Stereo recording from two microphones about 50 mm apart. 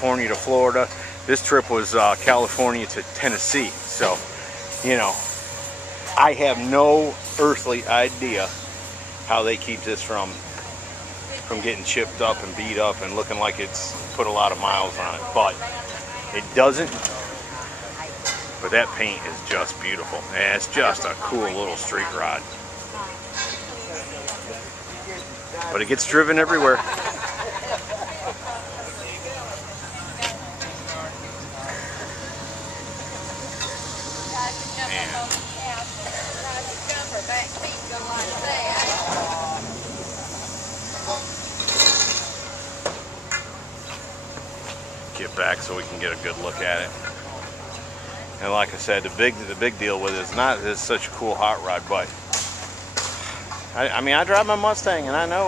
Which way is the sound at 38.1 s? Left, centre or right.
Left.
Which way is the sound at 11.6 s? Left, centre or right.
Centre.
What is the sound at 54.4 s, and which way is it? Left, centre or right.
Speech, centre.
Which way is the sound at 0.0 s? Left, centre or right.
Centre.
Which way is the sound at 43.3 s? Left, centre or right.
Right.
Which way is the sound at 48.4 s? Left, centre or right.
Centre.